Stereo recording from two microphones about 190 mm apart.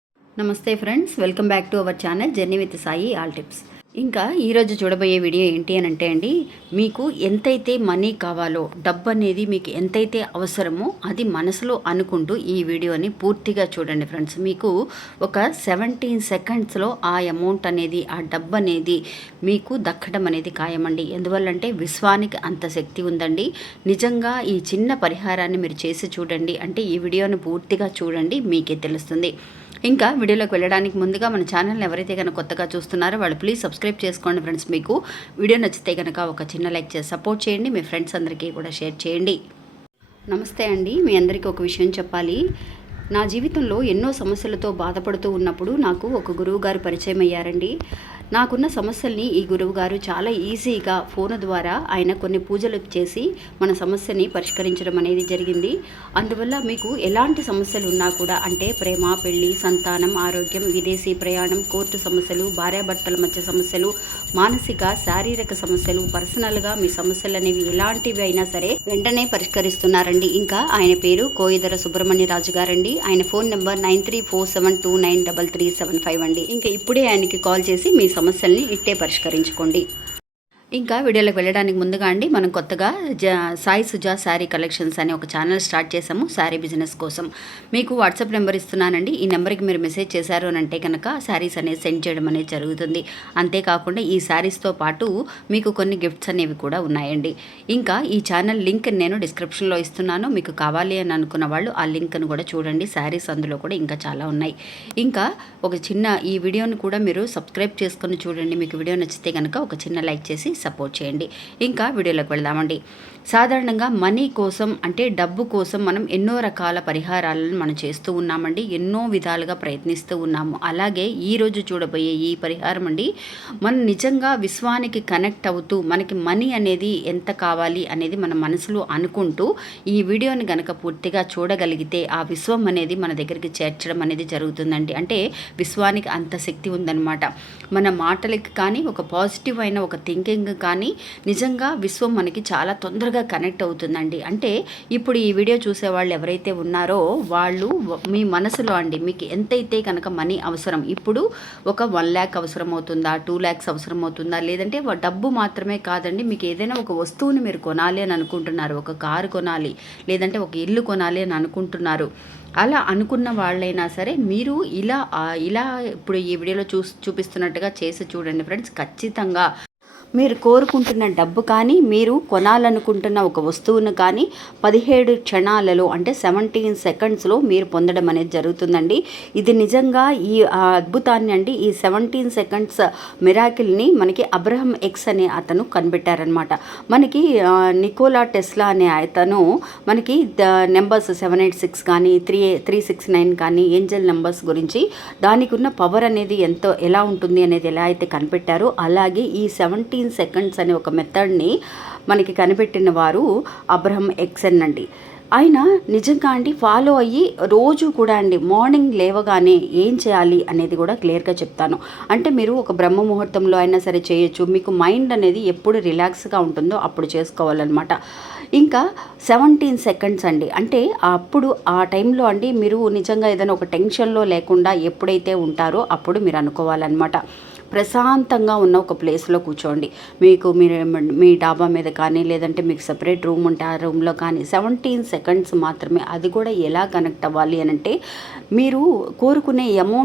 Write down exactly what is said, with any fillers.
నమస్తే friends, welcome back to our channel journey with Sai all tips. ఇంకా ఈరోజు చూడబోయే వీడియో ఏంటి అని అంటే అండి, మీకు ఎంతైతే మనీ కావాలో, డబ్బు అనేది మీకు ఎంతైతే అవసరమో అది మనసులో అనుకుంటూ ఈ వీడియోని పూర్తిగా చూడండి ఫ్రెండ్స్. మీకు ఒక సెవెంటీన్ సెకండ్స్లో ఆ అమౌంట్ అనేది, ఆ డబ్బు అనేది మీకు దక్కడం అనేది ఖాయమండి. ఎందువల్లంటే విశ్వానికి అంత శక్తి ఉందండి. నిజంగా ఈ చిన్న పరిహారాన్ని మీరు చేసి చూడండి. అంటే ఈ వీడియోని పూర్తిగా చూడండి, మీకే తెలుస్తుంది. ఇంకా వీడియోలోకి వెళ్ళడానికి ముందుగా మన ఛానల్ని ఎవరైతే కనుక కొత్తగా చూస్తున్నారో వాళ్ళు ప్లీజ్ సబ్స్క్రైబ్ చేసుకోండి ఫ్రెండ్స్. మీకు వీడియో నచ్చితే కనుక ఒక చిన్న లైక్ చేసి సపోర్ట్ చేయండి. మీ ఫ్రెండ్స్ అందరికీ కూడా షేర్ చేయండి. నమస్తే అండి, మీ అందరికీ ఒక విషయం చెప్పాలి. నా జీవితంలో ఎన్నో సమస్యలతో బాధపడుతూ ఉన్నప్పుడు నాకు ఒక గురువు గారు పరిచయం అయ్యారండి. నాకున్న సమస్యల్ని ఈ గురువు గారు చాలా ఈజీగా ఫోన్ ద్వారా ఆయన కొన్ని పూజలు చేసి మన సమస్యని పరిష్కరించడం అనేది జరిగింది. అందువల్ల మీకు ఎలాంటి సమస్యలు ఉన్నా కూడా, అంటే ప్రేమ, పెళ్లి, సంతానం, ఆరోగ్యం, విదేశీ ప్రయాణం, కోర్టు సమస్యలు, భార్యాభర్తల మధ్య సమస్యలు, మానసిక శారీరక సమస్యలు, పర్సనల్గా మీ సమస్యలు అనేవి ఎలాంటివి అయినా సరే వెంటనే పరిష్కరిస్తున్నారండి. ఇంకా ఆయన పేరు కోయిదర సుబ్రహ్మణ్యరాజు గారండి. ఆయన phone number nine three four seven two nine double three seven five అండి. ఇంకా ఇప్పుడే ఆయనకి కాల్ చేసి మీ సమస్యల్ని ఇట్టే పరిష్కరించుకోండి. ఇంకా వీడియోలోకి వెళ్ళడానికి ముందుగా అండి, మనం కొత్తగా జ సాయి సుజా శారీ కలెక్షన్స్ అనే ఒక ఛానల్ స్టార్ట్ చేసాము శారీ బిజినెస్ కోసం. మీకు వాట్సాప్ నెంబర్ ఇస్తున్నానండి. ఈ నెంబర్కి మీరు మెసేజ్ చేశారు అని అంటే కనుక శారీస్ అనేది సెండ్ చేయడం అనేది జరుగుతుంది. అంతేకాకుండా ఈ శారీస్తో పాటు మీకు కొన్ని గిఫ్ట్స్ అనేవి కూడా ఉన్నాయండి. ఇంకా ఈ ఛానల్ లింక్ నేను డిస్క్రిప్షన్లో ఇస్తున్నాను. మీకు కావాలి అని అనుకున్న వాళ్ళు ఆ లింక్ను కూడా చూడండి. శారీస్ అందులో కూడా ఇంకా చాలా ఉన్నాయి. ఇంకా ఒక చిన్న ఈ వీడియోని కూడా మీరు సబ్స్క్రైబ్ చేసుకొని చూడండి. మీకు వీడియో నచ్చితే కనుక ఒక చిన్న లైక్ చేసి సపోర్ట్ చేయండి. ఇంకా వీడియోలోకి వెళ్దామండి. సాధారణంగా మనీ కోసం, అంటే డబ్బు కోసం మనం ఎన్నో రకాల పరిహారాలను మనం చేస్తూ ఉన్నామండి. ఎన్నో విధాలుగా ప్రయత్నిస్తూ ఉన్నాము. అలాగే ఈరోజు చూడబోయే ఈ పరిహారం అండి, మనం నిజంగా విశ్వానికి కనెక్ట్ అవుతూ మనకి మనీ అనేది ఎంత కావాలి అనేది మన మనసులో అనుకుంటూ ఈ వీడియోని కనుక పూర్తిగా చూడగలిగితే ఆ విశ్వం అనేది మన దగ్గరికి చేర్చడం అనేది జరుగుతుందండి. అంటే విశ్వానికి అంత శక్తి ఉందన్నమాట. మన మాటలకి కానీ, ఒక పాజిటివ్ అయిన ఒక థింకింగ్ కానీ నిజంగా విశ్వం మనకి చాలా తొందరగా కనెక్ట్ అవుతుందండి. అంటే ఇప్పుడు ఈ వీడియో చూసే వాళ్ళు ఎవరైతే ఉన్నారో వాళ్ళు మీ మనసులో అండి, మీకు ఎంతైతే కనుక మనీ అవసరం, ఇప్పుడు ఒక వన్ ల్యాక్ అవసరం అవుతుందా, టూ ల్యాక్స్ అవసరం అవుతుందా, లేదంటే డబ్బు మాత్రమే కాదండి, మీకు ఏదైనా ఒక వస్తువుని మీరు కొనాలి అని అనుకుంటున్నారు, ఒక కారు కొనాలి, లేదంటే ఒక ఇల్లు కొనాలి అని అనుకుంటున్నారు. అలా అనుకున్న వాళ్ళైనా సరే మీరు ఇలా ఇలా ఇప్పుడు ఈ వీడియోలో చూ చూపిస్తున్నట్టుగా చేసి చూడండి ఫ్రెండ్స్. ఖచ్చితంగా మీరు కోరుకుంటున్న డబ్బు కానీ, మీరు కొనాలనుకుంటున్న ఒక వస్తువును కానీ పదిహేడు క్షణాలలో, అంటే సెవెంటీన్ సెకండ్స్లో మీరు పొందడం అనేది జరుగుతుందండి. ఇది నిజంగా ఈ అద్భుతాన్ని అండి, ఈ సెవెంటీన్ సెకండ్స్ మిరాకిల్ని మనకి అబ్రహం ఎక్స్ అనే అతను కనిపెట్టారనమాట. మనకి నికోలా టెస్లా అనే అతను మనకి నెంబర్స్ సెవెన్ ఎయిట్ సిక్స్ కానీ, త్రీ త్రీ సిక్స్ నైన్ కానీ, ఏంజల్ నెంబర్స్ గురించి, దానికి ఉన్న పవర్ అనేది ఎంతో ఎలా ఉంటుంది అనేది ఎలా అయితే కనిపెట్టారో, అలాగే ఈ సెవెంటీన్ సెకండ్స్ అనే ఒక మెథడ్ని మనకి కనిపెట్టిన వారు అబ్రహం ఎక్సన్ అండి. ఆయన నిజంగా అండి ఫాలో అయ్యి రోజు కూడా అండి మార్నింగ్ లేవగానే ఏం చేయాలి అనేది కూడా క్లియర్గా చెప్తాను. అంటే మీరు ఒక బ్రహ్మ ముహూర్తంలో అయినా సరే చేయొచ్చు. మీకు మైండ్ అనేది ఎప్పుడు రిలాక్స్గా ఉంటుందో అప్పుడు చేసుకోవాలన్నమాట. ఇంకా సెవెంటీన్ సెకండ్స్ అండి, అంటే అప్పుడు ఆ టైంలో అండి మీరు నిజంగా ఏదైనా ఒక టెన్షన్లో లేకుండా ఎప్పుడైతే ఉంటారో అప్పుడు మీరు అనుకోవాలన్నమాట. ప్రశాంతంగా ఉన్న ఒక ప్లేస్లో కూర్చోండి. మీకు మీరు మీ డాబా మీద కానీ, లేదంటే మీకు సపరేట్ రూమ్ ఉంటే ఆ రూమ్లో కానీ సెవెంటీన్ సెకండ్స్ మాత్రమే. అది కూడా ఎలా కనెక్ట్ అవ్వాలి అని అంటే, మీరు కోరుకునే అమౌంట్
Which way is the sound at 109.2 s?
Centre (ahead or behind).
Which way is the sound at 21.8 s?
Centre (ahead or behind).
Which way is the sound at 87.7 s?
Centre (ahead or behind).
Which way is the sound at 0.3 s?
5° right (ahead or behind).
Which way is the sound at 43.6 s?
Centre (ahead or behind).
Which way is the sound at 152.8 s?
5° left (ahead or behind).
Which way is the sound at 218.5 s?
Centre (ahead or behind).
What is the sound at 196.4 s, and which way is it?
A woman's voice, 5° right (ahead or behind).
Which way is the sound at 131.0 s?
Centre (ahead or behind).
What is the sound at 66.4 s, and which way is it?
A woman's voice, 10° right (ahead or behind).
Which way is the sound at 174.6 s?
Centre (ahead or behind).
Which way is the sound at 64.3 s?
10° right (ahead or behind).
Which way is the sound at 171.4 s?
5° right (ahead or behind).